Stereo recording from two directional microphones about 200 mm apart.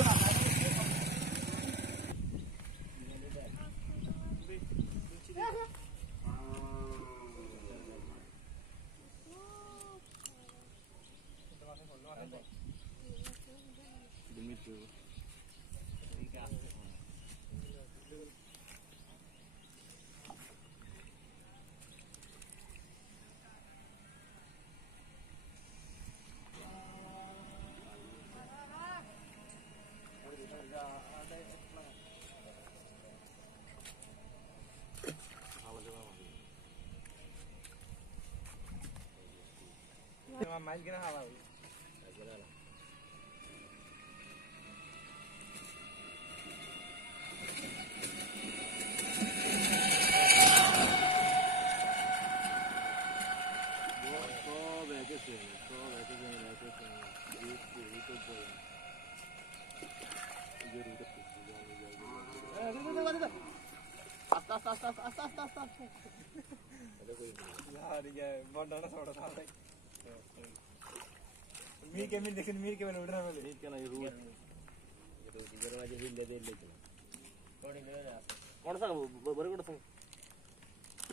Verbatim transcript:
Demi tu. Tiga. Main kena halal. Kena lah. Dua, dua bagus ni, dua bagus ni, bagus ni. Itu, itu boleh. Jadi itu pusing, jadi. Eh, tu, tu, tu, tu. Atas, atas, atas, atas, atas. Ada kau ini. Ya, dia bandana soda sampai. मी के मिल देखने मी के मैंने उड़ना वाले एक क्या ना ये रूह ये तो इधर वाले हिल दे दे लेकिन कौन इधर है कौन सा बड़े कौन सा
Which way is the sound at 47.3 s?
55° right (ahead or behind).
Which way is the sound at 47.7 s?
55° right (ahead or behind).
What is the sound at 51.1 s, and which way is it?
Train, 30° left (ahead or behind).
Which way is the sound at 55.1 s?
35° left (ahead or behind).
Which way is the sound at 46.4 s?
55° right (ahead or behind).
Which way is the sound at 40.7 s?
40° left (ahead or behind).